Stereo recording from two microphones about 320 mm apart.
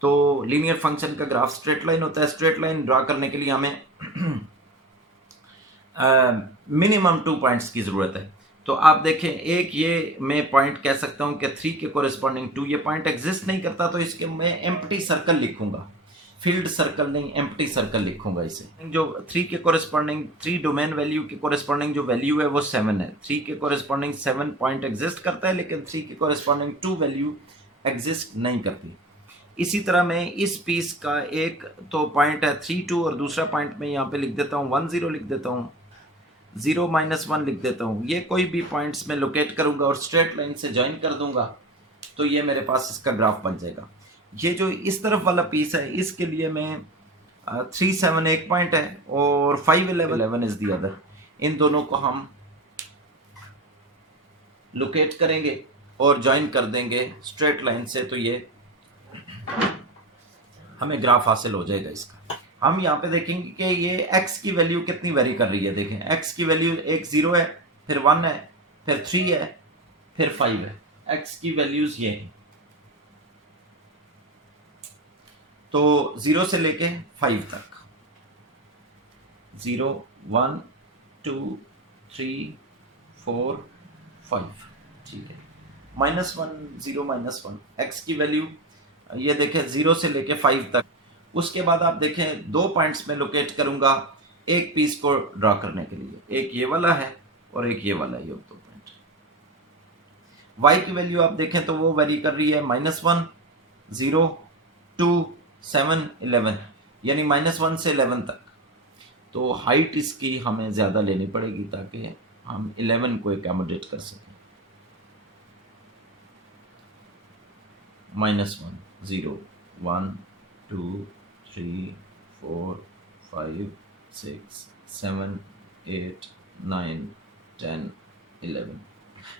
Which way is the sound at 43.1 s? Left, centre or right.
Centre.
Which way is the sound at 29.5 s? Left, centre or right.
Centre.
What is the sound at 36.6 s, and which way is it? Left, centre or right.
Speech, centre.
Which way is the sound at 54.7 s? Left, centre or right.
Centre.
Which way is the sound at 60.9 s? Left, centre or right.
Centre.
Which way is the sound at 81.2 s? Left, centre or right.
Centre.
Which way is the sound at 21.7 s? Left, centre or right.
Centre.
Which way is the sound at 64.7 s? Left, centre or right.
Centre.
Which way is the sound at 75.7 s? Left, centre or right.
Centre.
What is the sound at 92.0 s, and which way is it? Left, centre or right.
A man's voice, centre.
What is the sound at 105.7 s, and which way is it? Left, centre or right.
A man's voice, centre.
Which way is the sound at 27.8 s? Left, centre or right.
Centre.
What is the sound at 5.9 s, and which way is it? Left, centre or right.
A man's voice, centre.